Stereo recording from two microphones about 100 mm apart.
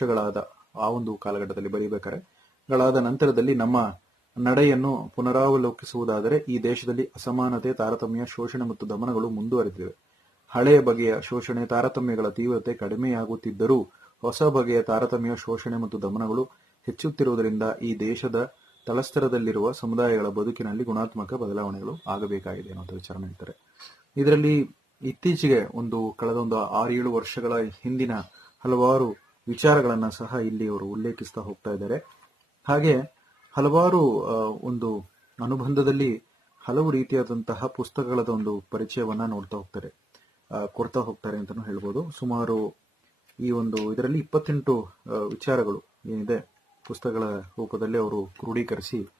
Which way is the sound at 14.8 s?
50° right (ahead or behind).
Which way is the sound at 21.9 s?
40° right (ahead or behind).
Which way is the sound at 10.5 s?
40° right (ahead or behind).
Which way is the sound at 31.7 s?
50° right (ahead or behind).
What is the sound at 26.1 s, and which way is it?
Speech, 40° right (ahead or behind).